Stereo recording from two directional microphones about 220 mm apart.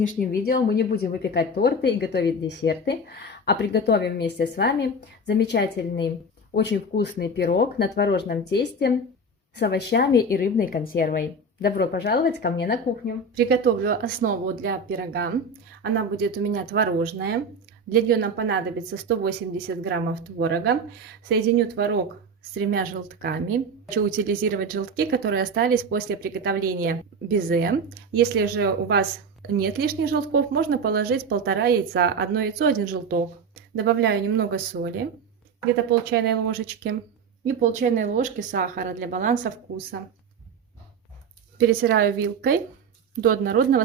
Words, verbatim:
В сегодняшнем видео мы не будем выпекать торты и готовить десерты, а приготовим вместе с вами замечательный, очень вкусный пирог на творожном тесте с овощами и рыбной консервой. Добро пожаловать ко мне на кухню. Приготовлю основу для пирога. Она будет у меня творожная. Для нее нам понадобится сто восемьдесят граммов творога. Соединю творог с тремя желтками. Хочу утилизировать желтки, которые остались после приготовления безе. Если же у вас нет лишних желтков, можно положить полтора яйца. Одно яйцо, один желток. Добавляю немного соли, где-то пол чайной ложечки, и пол чайной ложки сахара для баланса вкуса. Перетираю вилкой до однородного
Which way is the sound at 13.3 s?
45° right (ahead or behind).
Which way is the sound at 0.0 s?
40° left (ahead or behind).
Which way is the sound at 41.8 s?
40° right (ahead or behind).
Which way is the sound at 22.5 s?
40° right (ahead or behind).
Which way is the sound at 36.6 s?
45° right (ahead or behind).